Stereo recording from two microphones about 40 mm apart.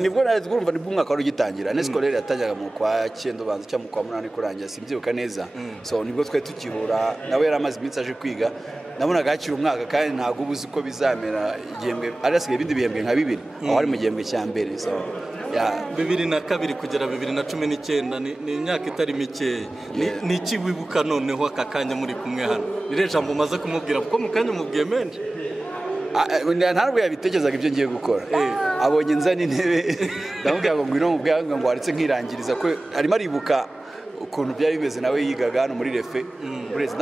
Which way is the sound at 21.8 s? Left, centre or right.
Centre.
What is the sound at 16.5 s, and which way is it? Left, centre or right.
A man's voice, centre.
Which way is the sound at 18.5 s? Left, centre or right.
Centre.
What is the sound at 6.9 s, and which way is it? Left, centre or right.
A man's voice, centre.